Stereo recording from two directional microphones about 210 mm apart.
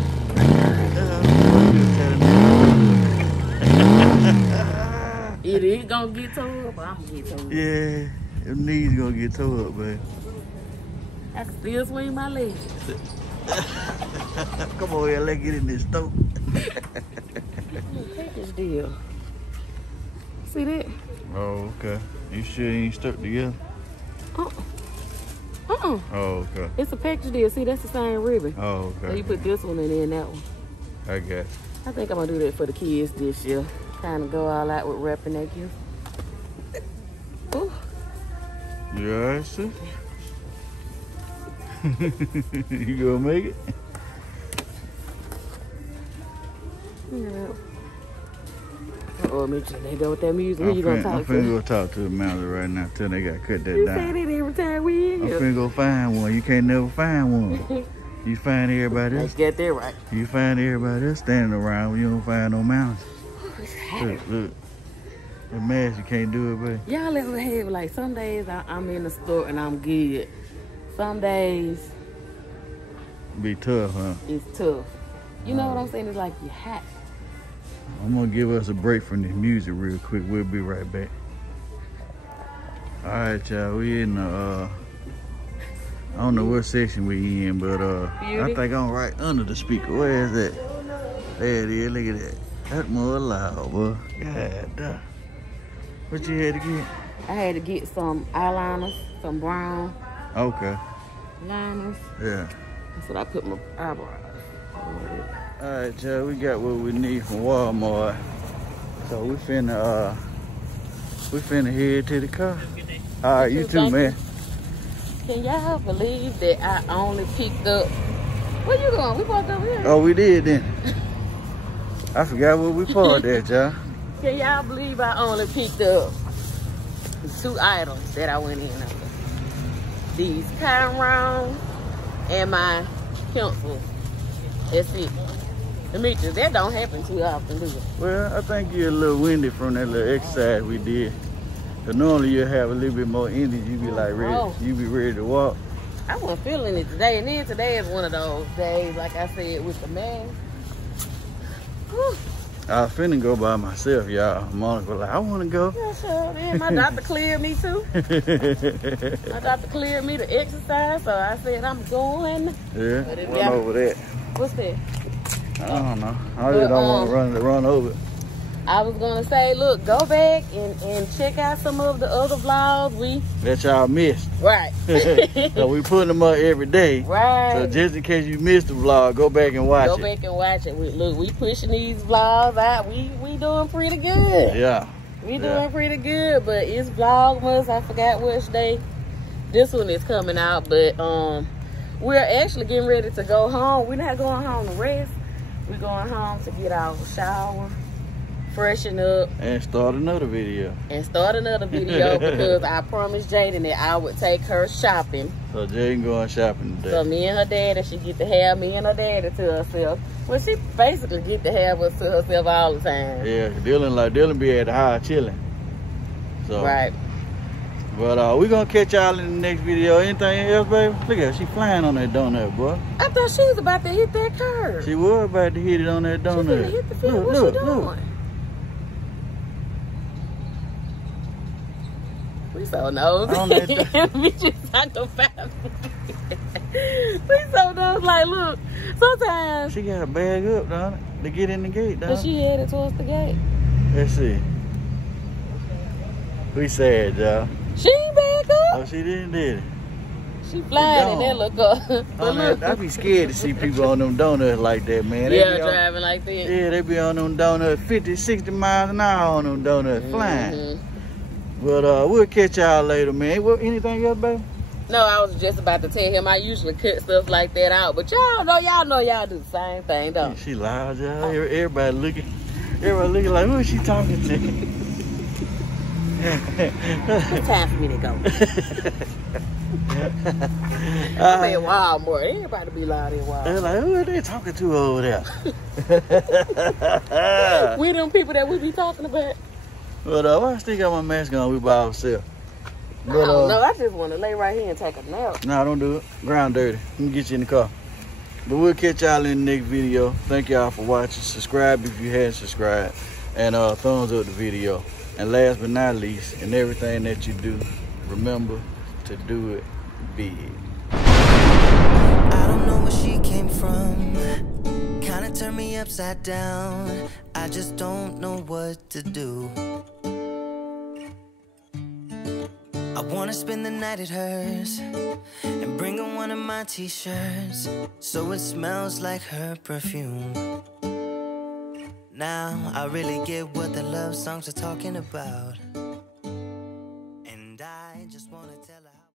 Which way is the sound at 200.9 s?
20° left (ahead or behind).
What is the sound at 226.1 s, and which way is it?
Speech, 5° right (ahead or behind).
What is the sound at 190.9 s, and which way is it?
Speech, 5° right (ahead or behind).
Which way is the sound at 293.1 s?
20° left (ahead or behind).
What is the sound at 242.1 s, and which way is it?
Speech, 20° left (ahead or behind).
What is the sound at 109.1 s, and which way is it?
Speech, 15° left (ahead or behind).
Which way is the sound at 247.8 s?
20° left (ahead or behind).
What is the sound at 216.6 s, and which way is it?
Speech, 20° left (ahead or behind).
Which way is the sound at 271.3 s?
Centre (ahead or behind).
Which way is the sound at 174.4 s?
20° left (ahead or behind).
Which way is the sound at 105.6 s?
Centre (ahead or behind).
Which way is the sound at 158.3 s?
10° left (ahead or behind).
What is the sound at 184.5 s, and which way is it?
Speech, centre (ahead or behind).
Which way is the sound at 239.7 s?
Centre (ahead or behind).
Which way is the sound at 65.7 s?
15° right (ahead or behind).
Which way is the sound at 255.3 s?
30° left (ahead or behind).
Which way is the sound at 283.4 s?
Centre (ahead or behind).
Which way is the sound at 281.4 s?
15° left (ahead or behind).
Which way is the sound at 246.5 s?
10° left (ahead or behind).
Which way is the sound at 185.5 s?
15° left (ahead or behind).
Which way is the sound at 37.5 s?
Centre (ahead or behind).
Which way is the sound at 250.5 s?
15° left (ahead or behind).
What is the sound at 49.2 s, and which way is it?
Speech, centre (ahead or behind).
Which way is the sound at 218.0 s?
Centre (ahead or behind).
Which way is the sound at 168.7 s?
25° left (ahead or behind).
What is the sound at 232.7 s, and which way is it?
Speech, 15° left (ahead or behind).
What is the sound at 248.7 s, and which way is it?
Speech, centre (ahead or behind).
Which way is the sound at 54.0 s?
Centre (ahead or behind).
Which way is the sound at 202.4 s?
20° left (ahead or behind).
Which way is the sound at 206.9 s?
20° left (ahead or behind).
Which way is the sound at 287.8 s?
20° left (ahead or behind).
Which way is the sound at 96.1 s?
15° right (ahead or behind).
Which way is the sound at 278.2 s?
5° left (ahead or behind).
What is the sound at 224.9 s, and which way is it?
Speech, centre (ahead or behind).